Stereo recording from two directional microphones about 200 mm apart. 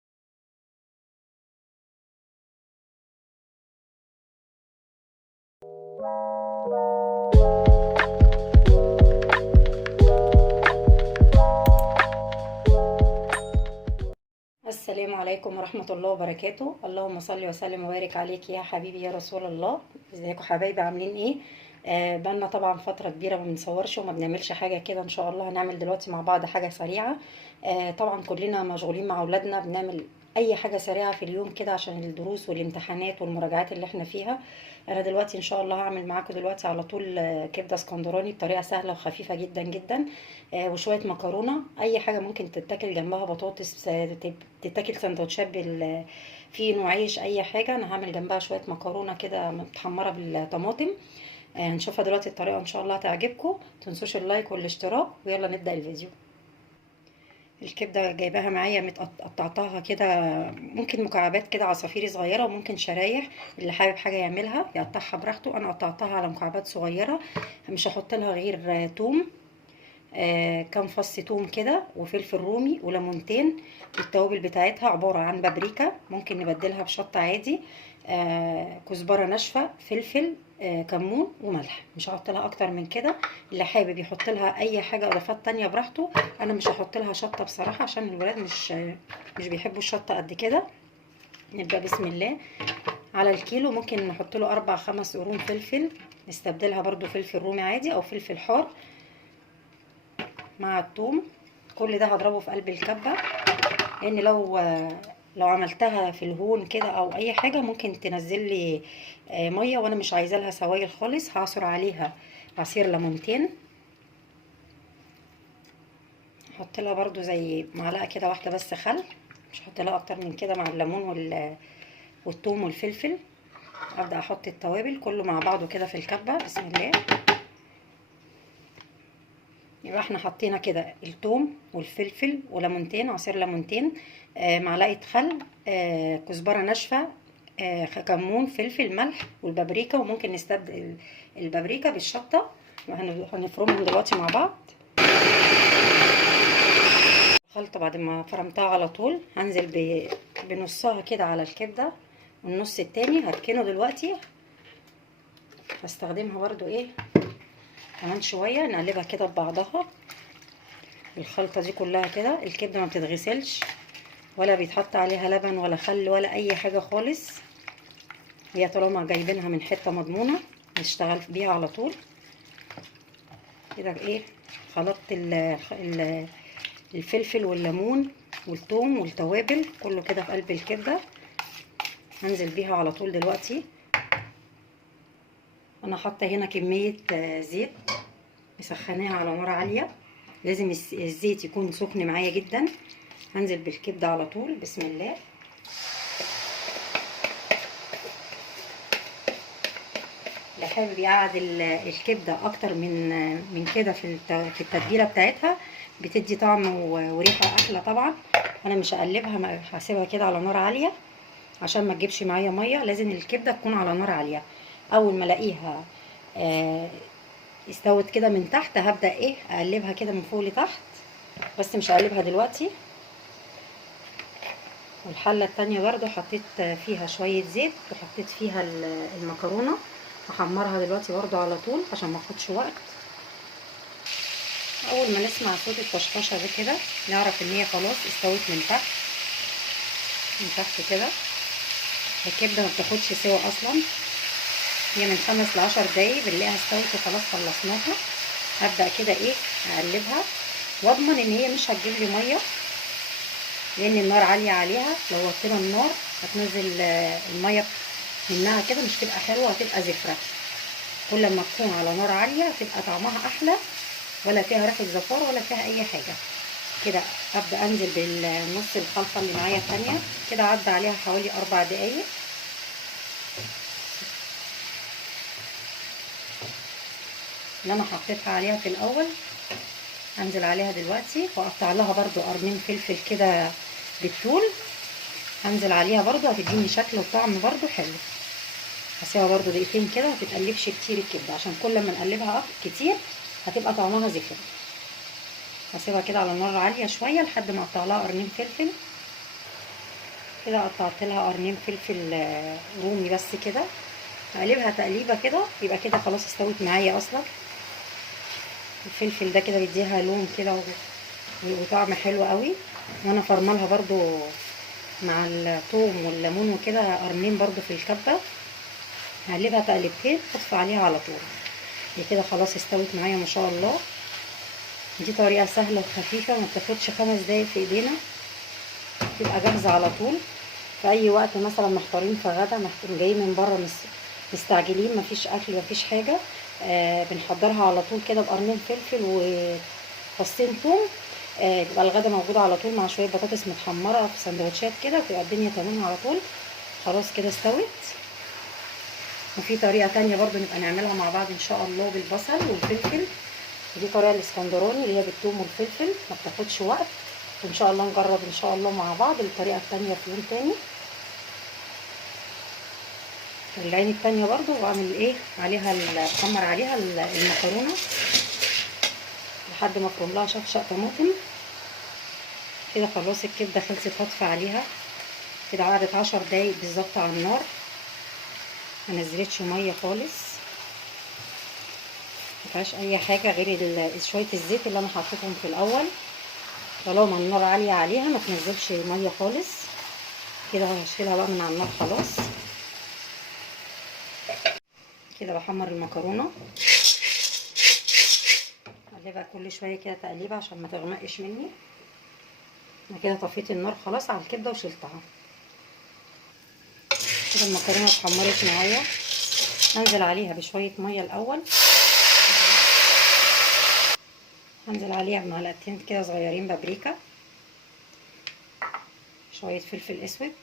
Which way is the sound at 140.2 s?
40° left (ahead or behind).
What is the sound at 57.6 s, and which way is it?
Speech, 40° left (ahead or behind).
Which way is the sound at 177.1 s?
50° left (ahead or behind).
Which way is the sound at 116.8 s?
40° left (ahead or behind).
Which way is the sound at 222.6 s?
30° left (ahead or behind).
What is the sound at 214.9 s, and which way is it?
A woman's voice, 25° left (ahead or behind).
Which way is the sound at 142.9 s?
35° left (ahead or behind).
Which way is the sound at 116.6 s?
40° left (ahead or behind).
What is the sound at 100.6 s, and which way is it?
A woman's voice, 50° left (ahead or behind).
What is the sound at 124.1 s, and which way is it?
Speech, 45° left (ahead or behind).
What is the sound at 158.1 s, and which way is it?
Speech, 50° left (ahead or behind).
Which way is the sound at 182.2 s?
45° left (ahead or behind).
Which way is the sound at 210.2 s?
30° left (ahead or behind).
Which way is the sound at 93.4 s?
50° left (ahead or behind).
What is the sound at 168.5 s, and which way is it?
Speech, 50° left (ahead or behind).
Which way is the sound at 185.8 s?
35° left (ahead or behind).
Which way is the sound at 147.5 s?
40° left (ahead or behind).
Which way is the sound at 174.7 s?
50° left (ahead or behind).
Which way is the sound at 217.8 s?
40° left (ahead or behind).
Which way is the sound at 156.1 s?
55° left (ahead or behind).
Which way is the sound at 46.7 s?
35° left (ahead or behind).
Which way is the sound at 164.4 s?
50° left (ahead or behind).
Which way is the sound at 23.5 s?
30° left (ahead or behind).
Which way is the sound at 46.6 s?
35° left (ahead or behind).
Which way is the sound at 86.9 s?
50° left (ahead or behind).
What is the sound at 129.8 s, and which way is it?
Speech, 40° left (ahead or behind).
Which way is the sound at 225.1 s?
25° left (ahead or behind).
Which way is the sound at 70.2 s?
45° left (ahead or behind).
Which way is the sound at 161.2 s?
45° left (ahead or behind).